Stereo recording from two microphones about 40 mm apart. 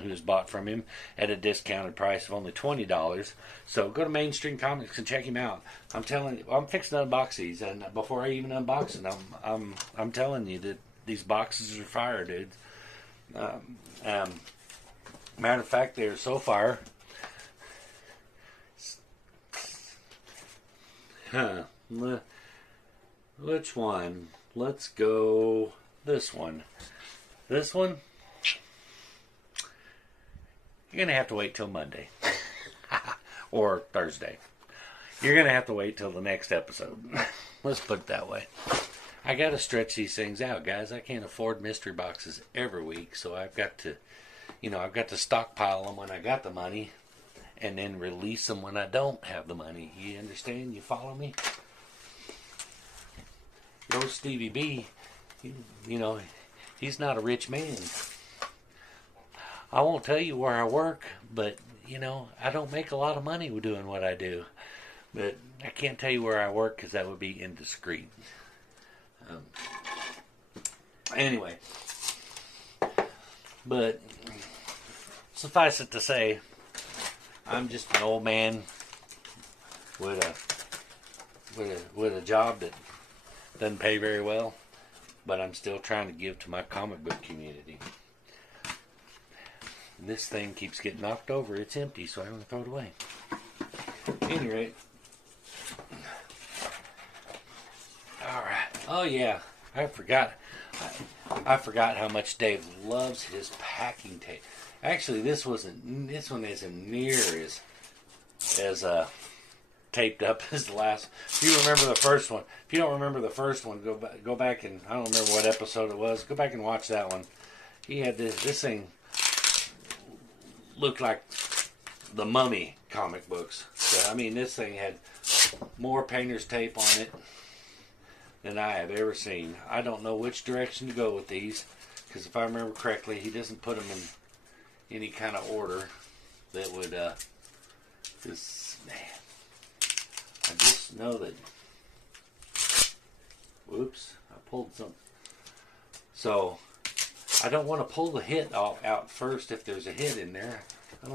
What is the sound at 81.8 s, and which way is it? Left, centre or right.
Speech, centre.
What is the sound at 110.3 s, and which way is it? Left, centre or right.
Speech, centre.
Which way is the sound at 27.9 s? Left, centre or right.
Centre.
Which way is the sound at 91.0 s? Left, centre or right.
Centre.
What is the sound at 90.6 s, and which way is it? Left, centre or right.
Speech, right.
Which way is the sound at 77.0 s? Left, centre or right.
Centre.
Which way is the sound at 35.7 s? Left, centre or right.
Centre.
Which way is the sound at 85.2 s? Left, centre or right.
Centre.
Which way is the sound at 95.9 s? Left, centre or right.
Centre.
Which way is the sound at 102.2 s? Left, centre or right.
Right.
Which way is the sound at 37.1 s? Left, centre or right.
Centre.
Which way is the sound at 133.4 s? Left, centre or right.
Centre.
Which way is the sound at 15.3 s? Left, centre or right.
Centre.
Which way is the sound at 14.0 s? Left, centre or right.
Centre.